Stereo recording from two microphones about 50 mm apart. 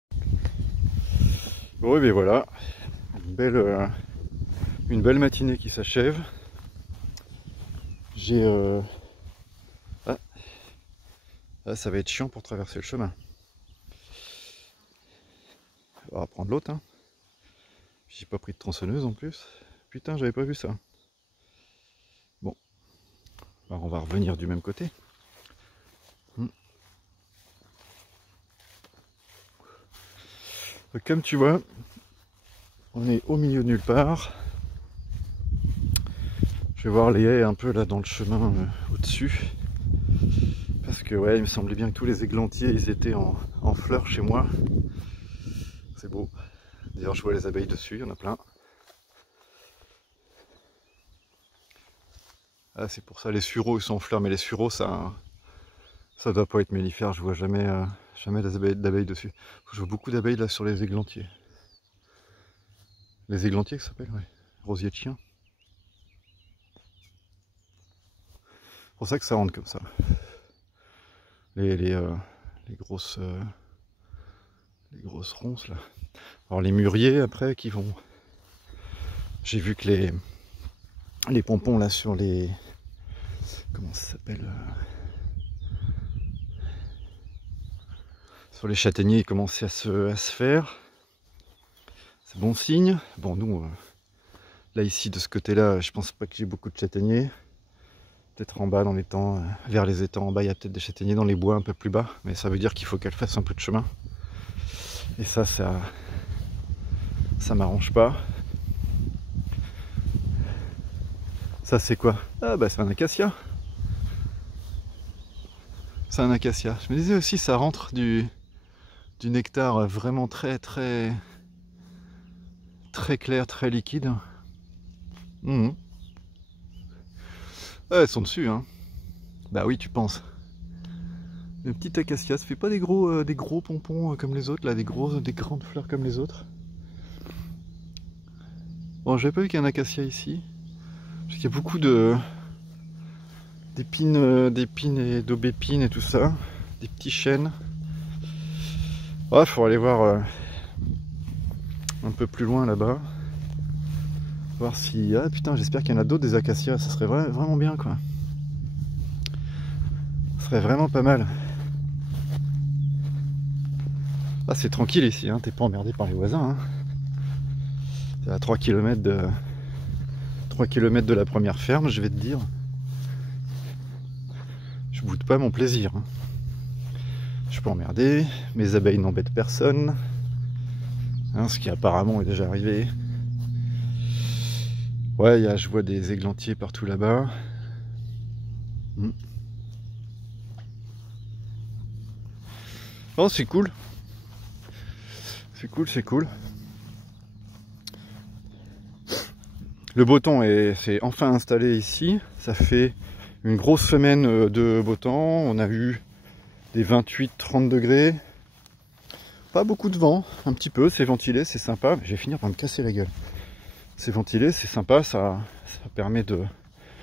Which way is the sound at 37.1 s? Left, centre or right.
Left.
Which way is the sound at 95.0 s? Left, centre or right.
Centre.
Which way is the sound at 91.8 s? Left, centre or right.
Centre.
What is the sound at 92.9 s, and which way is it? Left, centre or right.
Speech, centre.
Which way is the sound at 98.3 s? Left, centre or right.
Left.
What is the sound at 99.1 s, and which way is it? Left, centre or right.
Speech, left.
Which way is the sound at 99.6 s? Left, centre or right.
Centre.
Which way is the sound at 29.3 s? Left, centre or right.
Left.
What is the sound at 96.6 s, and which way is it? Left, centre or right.
Speech, left.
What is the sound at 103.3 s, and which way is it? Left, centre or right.
Speech, centre.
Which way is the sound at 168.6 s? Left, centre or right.
Left.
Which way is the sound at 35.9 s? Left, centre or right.
Left.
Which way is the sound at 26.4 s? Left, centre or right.
Centre.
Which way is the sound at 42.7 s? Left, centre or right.
Left.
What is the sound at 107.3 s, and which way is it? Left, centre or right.
Speech, centre.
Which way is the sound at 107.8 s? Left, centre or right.
Left.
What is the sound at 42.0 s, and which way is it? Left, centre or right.
Speech, left.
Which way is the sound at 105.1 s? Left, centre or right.
Left.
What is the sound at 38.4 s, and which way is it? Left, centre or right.
Speech, centre.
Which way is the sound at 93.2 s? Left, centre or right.
Right.